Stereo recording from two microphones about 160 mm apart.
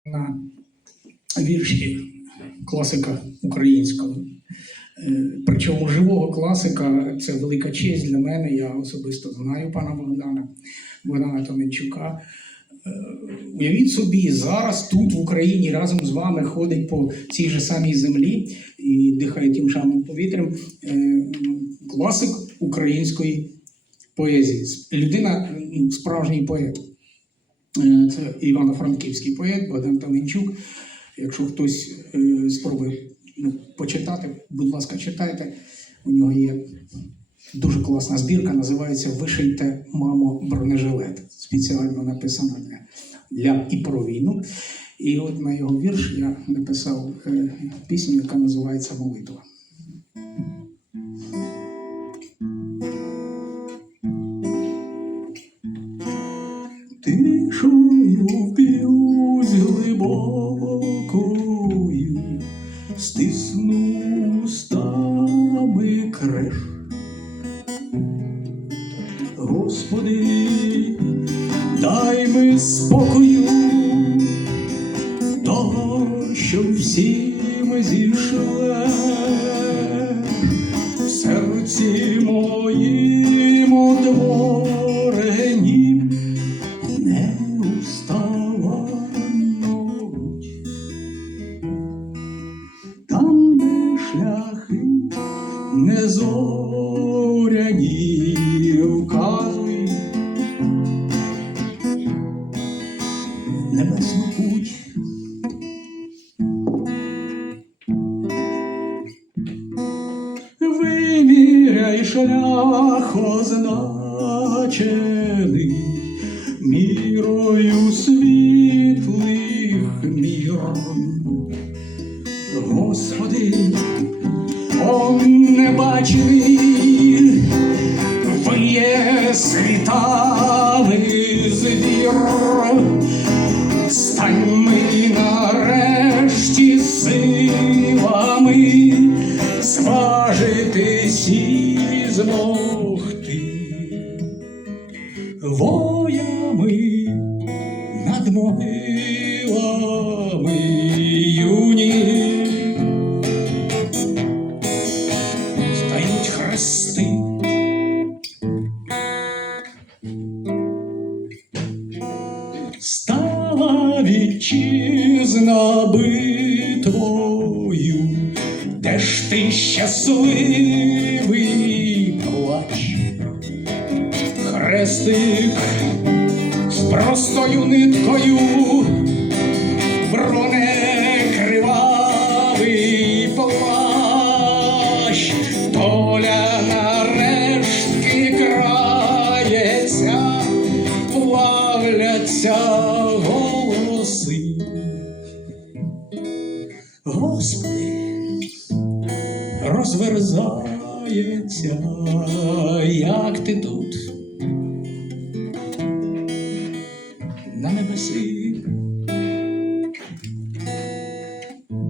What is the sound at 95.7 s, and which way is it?
Music, 25° right (ahead or behind).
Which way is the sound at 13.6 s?
30° right (ahead or behind).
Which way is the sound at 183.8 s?
45° right (ahead or behind).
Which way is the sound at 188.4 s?
40° right (ahead or behind).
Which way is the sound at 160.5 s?
40° right (ahead or behind).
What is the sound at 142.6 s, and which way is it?
Music, 35° right (ahead or behind).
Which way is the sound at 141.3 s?
25° right (ahead or behind).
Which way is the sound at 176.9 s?
40° right (ahead or behind).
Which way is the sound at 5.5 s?
35° right (ahead or behind).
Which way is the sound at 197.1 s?
40° right (ahead or behind).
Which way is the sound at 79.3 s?
25° right (ahead or behind).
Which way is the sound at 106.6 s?
25° right (ahead or behind).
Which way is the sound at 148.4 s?
40° right (ahead or behind).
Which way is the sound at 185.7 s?
40° right (ahead or behind).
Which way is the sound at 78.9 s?
50° right (ahead or behind).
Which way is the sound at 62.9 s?
25° right (ahead or behind).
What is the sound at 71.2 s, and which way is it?
Music, 25° right (ahead or behind).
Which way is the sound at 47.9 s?
20° right (ahead or behind).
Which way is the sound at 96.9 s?
25° right (ahead or behind).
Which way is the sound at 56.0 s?
25° right (ahead or behind).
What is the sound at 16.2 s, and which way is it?
A man's voice, 40° right (ahead or behind).